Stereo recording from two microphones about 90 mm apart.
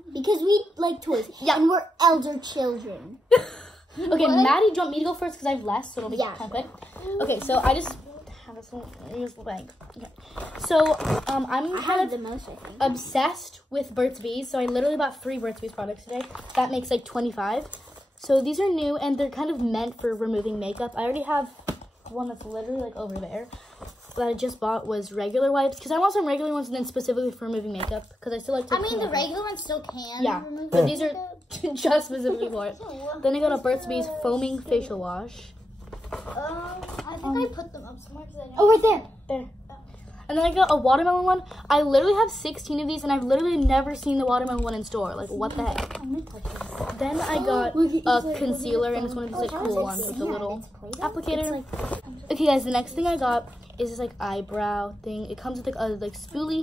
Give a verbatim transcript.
Because we like toys. Yeah. And we're elder children. Okay, what? Maddie, do you want me to go first? Because I have less, so it'll be yeah. kind of quick. Okay, so I just have this little, little bag. Okay. So, um, I'm I kind of the most, I think. obsessed with Burt's Bees. So I literally bought three Burt's Bees products today. That makes like twenty-five. So these are new, and they're kind of meant for removing makeup. I already have one that's literally like over there that I just bought was regular wipes, because I want some regular ones and then specifically for removing makeup, because I still like to I mean the regular ones still can yeah remove but these are just specifically for it. Then I got a Burt's Bees foaming facial wash. um I think um, I put them up somewhere because I know oh right there there oh. And then I got a watermelon one. I literally have sixteen of these, and I've literally never seen the watermelon one in store. Like, what the heck? Then I got a concealer, and it's one of these like cool ones with a little applicator. Okay, guys, the next thing I got is this like eyebrow thing. It comes with like a like spoolie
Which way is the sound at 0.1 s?
50° right (ahead or behind).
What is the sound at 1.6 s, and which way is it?
A child's voice, 45° right (ahead or behind).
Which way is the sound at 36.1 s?
10° left (ahead or behind).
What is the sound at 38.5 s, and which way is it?
A child's voice, 35° right (ahead or behind).